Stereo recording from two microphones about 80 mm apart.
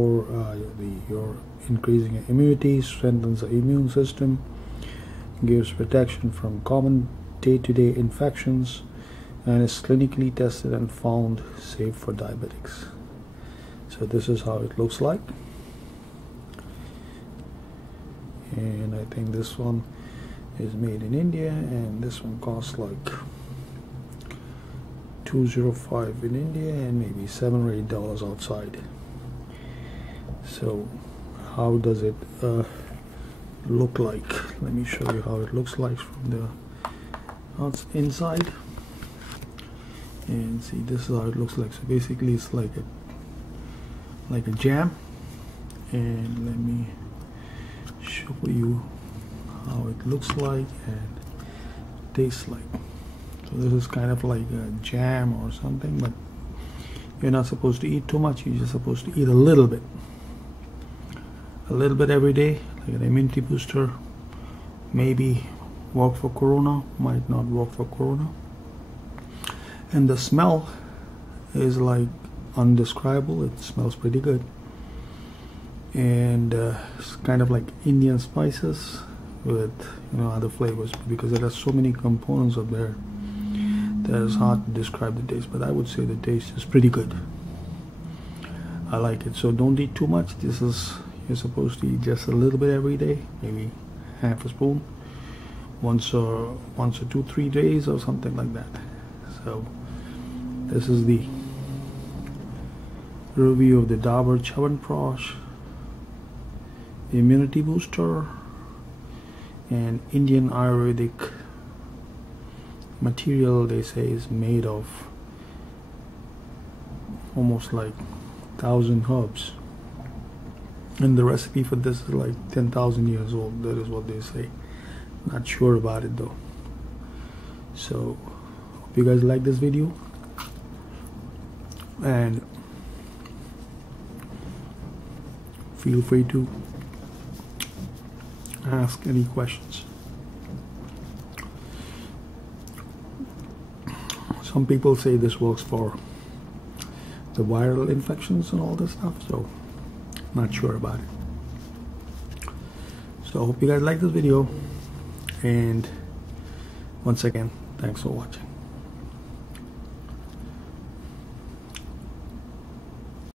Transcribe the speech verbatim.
for uh, the your increasing immunity, strengthens the immune system, gives protection from common day-to-day infections, and is clinically tested and found safe for diabetics. So this is how it looks like, and I think this one is made in India, and this one costs like two oh five in India and maybe seven or eight dollars outside. So how does it uh, look like? Let me show you how it looks like from the inside. And see, this is how it looks like. So basically it's like a like a jam, and let me show you how it looks like and tastes like. So this is kind of like a jam or something, but you're not supposed to eat too much. You're just supposed to eat a little bit a little bit every day, like an immunity booster. Maybe work for corona, might not work for corona. And the smell is like undescribable. It smells pretty good, and uh, it's kind of like Indian spices with, you know, other flavors, because there are so many components of there that it's hard to describe the taste. But I would say the taste is pretty good. I like it. So don't eat too much. This is, you're supposed to eat just a little bit every day, maybe half a spoon, once or once or two, three days or something like that. So this is the review of the Dabur Chyawanprash Immunity Booster and Indian Ayurvedic material. They say is made of almost like thousand herbs, and the recipe for this is like ten thousand years old. That is what they say. Not sure about it though. So hope you guys like this video, and feel free to ask any questions. Some people say this works for the viral infections and all this stuff, so not sure about it. So I hope you guys like this video, and once again, thanks for watching.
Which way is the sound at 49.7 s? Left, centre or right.
Centre.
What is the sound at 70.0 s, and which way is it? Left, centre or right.
Speech, centre.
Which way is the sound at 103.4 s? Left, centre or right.
Centre.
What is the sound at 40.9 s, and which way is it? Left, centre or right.
Speech, centre.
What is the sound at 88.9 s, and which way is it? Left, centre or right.
Speech, centre.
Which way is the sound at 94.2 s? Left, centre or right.
Centre.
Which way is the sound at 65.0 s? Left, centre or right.
Centre.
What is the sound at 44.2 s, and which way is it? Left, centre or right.
Speech, centre.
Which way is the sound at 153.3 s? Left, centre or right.
Centre.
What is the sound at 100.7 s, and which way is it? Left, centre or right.
Speech, centre.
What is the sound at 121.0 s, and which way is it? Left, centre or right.
Speech, centre.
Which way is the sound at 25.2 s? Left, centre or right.
Centre.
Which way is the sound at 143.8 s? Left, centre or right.
Centre.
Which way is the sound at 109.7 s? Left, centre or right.
Centre.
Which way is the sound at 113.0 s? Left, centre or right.
Centre.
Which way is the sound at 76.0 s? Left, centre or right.
Centre.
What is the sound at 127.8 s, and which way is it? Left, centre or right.
Speech, centre.